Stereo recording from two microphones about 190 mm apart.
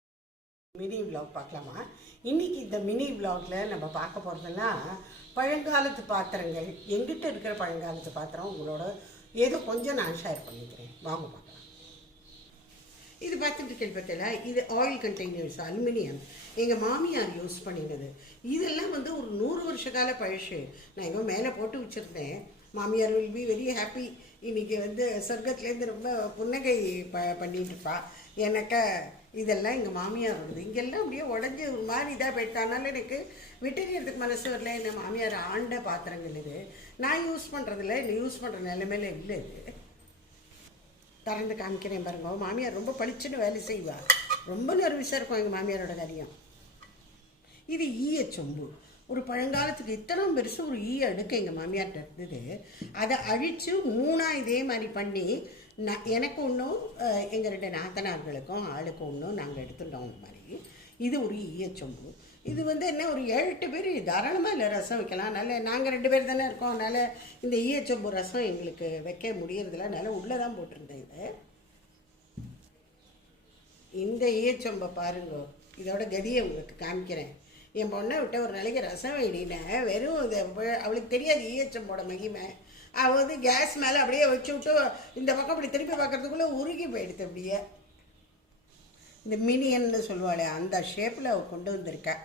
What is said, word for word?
Mini vlog பார்க்கலாமா? இன்றைக்கி இந்த மினி விலாகில் நம்ம பார்க்க போகிறதுனா பழங்காலத்து பாத்திரங்கள். எங்கிட்ட இருக்கிற பழங்காலத்து பாத்திரம் உங்களோட ஏதோ கொஞ்சம் நான் ஷேர் பண்ணிக்கிறேன், வாங்க பார்க்கலாம். இது பார்த்துட்டு கேள்விப்பட்டல, இது ஆயில் கண்டெய்னர்ஸ், அலுமினியம், எங்கள் மாமியார் யூஸ் பண்ணினது. இதெல்லாம் வந்து ஒரு நூறு வருஷ கால பழசு. நான் எங்கே மேலே போட்டு வச்சுருந்தேன். மாமியார் வில் பி வெரி ஹாப்பி. இன்றைக்கி வந்து சொர்க்கத்துலேருந்து ரொம்ப புன்னகை ப பண்ணிட்டுருப்பா. எனக்கு இதெல்லாம் எங்கள் மாமியார் வருது. இங்கெல்லாம் அப்படியே உடஞ்சி ஒரு மாதிரி இதாக போயிட்டானால எனக்கு விட்டுறதுக்கு மனசு வரல. இந்த மாமியார் ஆண்ட பாத்திரங்கள் இது. நான் யூஸ் பண்ணுறதில்ல, என்ன யூஸ் பண்ணுற நிலைமையில இல்லை. இது திறந்து காமிக்கிறேன் பாருங்க. மாமியார் ரொம்ப பளிச்சுன்னு வேலை செய்வாள். ரொம்ப நர்வஸாக இருக்கும் எங்கள் மாமியாரோட காரியம். இது ஈய சொம்பு. ஒரு பழங்காலத்துக்கு இத்தனை பெருசு ஒரு ஈய அடுக்கு எங்கள் மாமியார்கிட்ட இருந்தது. அதை அழித்து மூணாக இதே மாதிரி பண்ணி நான் எனக்கு ஒன்றும் எங்கள் ரெண்டு நாத்தனார்களுக்கும் ஆளுக்கு ஒன்றும் நாங்கள் எடுத்துட்டோம். அந்த மாதிரி இது ஒரு ஈய சொம்பு. இது வந்து என்ன, ஒரு ஏழு எட்டு பேர் தாராளமாக இல்லை ரசம் வைக்கலாம். அதனால் நாங்கள் ரெண்டு பேர் தானே இருக்கோம். அதனால் இந்த ஈயச்சொம்பு ரசம் எங்களுக்கு வைக்க முடியறதில்ல. அதனால் உள்ளே தான் போட்டிருந்தேன். இது இந்த ஈயச்சொம்பை பாருங்க. இதோட கதியை உங்களுக்கு காமிக்கிறேன். என் பொண்ணை விட்ட ஒரு நாளைக்கு ரசம் வேண்டினேன். வெறும் இது அவளுக்கு தெரியாது ஈயச்சொம்போட மகிமை. அவள் வந்து கேஸ் மேலே அப்படியே வச்சு விட்டு இந்த பக்கம் அப்படி திருப்பி பார்க்குறதுக்குள்ளே உருகி போயிடுது. அப்படியே இந்த மினியன்னு சொல்லுவாளே அந்த ஷேப்பில் அவள் கொண்டு வந்திருக்கா.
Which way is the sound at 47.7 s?
50° left (ahead or behind).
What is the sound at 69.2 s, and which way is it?
A woman's voice, 50° left (ahead or behind).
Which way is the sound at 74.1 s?
50° left (ahead or behind).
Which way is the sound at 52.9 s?
50° left (ahead or behind).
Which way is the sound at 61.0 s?
55° left (ahead or behind).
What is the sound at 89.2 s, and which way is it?
A woman's voice, 55° left (ahead or behind).